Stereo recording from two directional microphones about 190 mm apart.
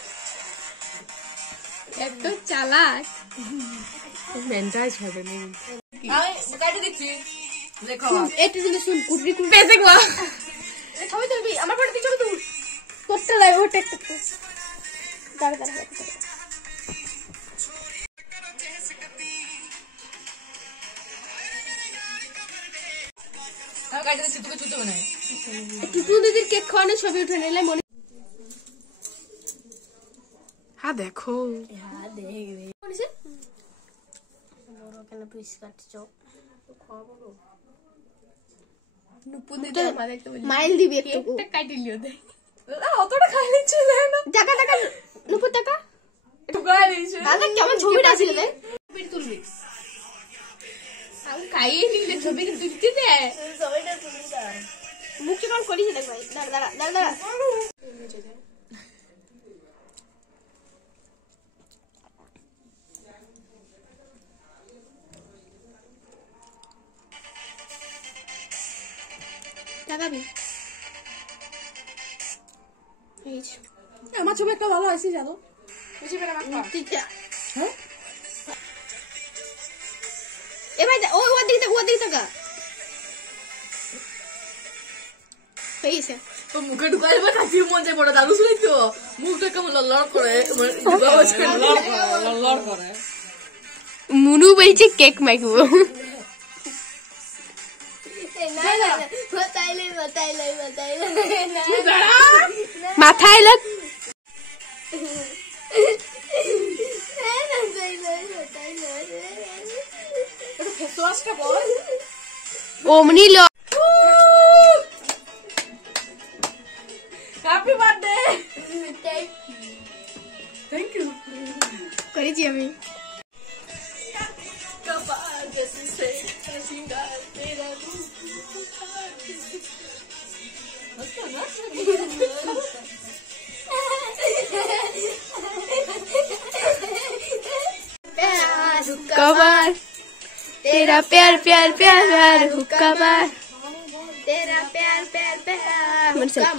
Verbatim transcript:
এত চালাক মেন্টাজ হবে না আমি কাটে দিচ্ছি দেখো একটু যদি শুন কুটরি কুটরি পেছে গো এ ছবি তুলবি আমার ফটো দিছ তুই তোরটা লাইভ ওটা একটা দাঁড়া দাঁড়া আমি কাটে দিচ্ছি তোকে ছুতো না টুটু দিদির কেক খাওয়ানোর ছবি উঠে নিলে মনে হ্যাঁ দেখো হ্যাঁ দেখবে বলিস বড় কেন পিস কাটছো তো খাওয়া বলো নুপু দিতে মারে একটু মাইল দিবি একটু একটা কাটি লিও দে না অতটা খাই নিচ্ছি না টাকা টাকা নুপু টাকা একটু গালিছ দাদা কেমন ছবিটা আছিল রে পিট তুলবি আমি খাইয়ে নিলে ছবি কি তুলতে দে ছবিটা তুলি দা মুখ কেমন করিস দেখ ভাই দাঁড়া দাঁড়া দাঁড়া দাঁড়া টাকাবি এই আমার ছবি একটা ভালো আছে জানো বুঝি পেরা মাখা হ্যাঁ এ ভাই ও ওই দিকে ওই দিকে টাকা পেইছে ও মুখে ঢুকাইলে বা কাচি মন যায় বড় দারু শুই তো মুখটা কেমন লড় করে মানে বাবা ছেলে লড় লড় করে মুনু বলছে কেক মাখবো না না बताइले बताइले बताइले মাথায় লাগ না बताइले बताइले এটা ফেস ওয়াশটা বল ওমনি লো হ্যাপি বার্থডে থ্যাংক ইউ করেছি আমি कपाल जैसे से सिंगार तेरा रूप अच्छा ना हुक्का बार तेरा प्यार प्यार प्यार हुक्का बार तेरा प्यार प्यार प्यार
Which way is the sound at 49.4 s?
40° right (ahead or behind).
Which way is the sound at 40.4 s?
40° left (ahead or behind).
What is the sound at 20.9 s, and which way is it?
Music, 55° right (ahead or behind).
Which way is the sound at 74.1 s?
45° right (ahead or behind).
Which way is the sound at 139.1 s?
5° right (ahead or behind).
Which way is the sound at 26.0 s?
55° left (ahead or behind).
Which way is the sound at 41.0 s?
55° left (ahead or behind).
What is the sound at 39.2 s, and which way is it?
A woman's voice, 55° left (ahead or behind).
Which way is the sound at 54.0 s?
45° right (ahead or behind).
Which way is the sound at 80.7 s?
50° left (ahead or behind).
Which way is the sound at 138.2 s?
55° left (ahead or behind).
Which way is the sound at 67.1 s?
45° right (ahead or behind).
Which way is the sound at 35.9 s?
5° right (ahead or behind).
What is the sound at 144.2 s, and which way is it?
Music, 60° left (ahead or behind).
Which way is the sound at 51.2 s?
50° left (ahead or behind).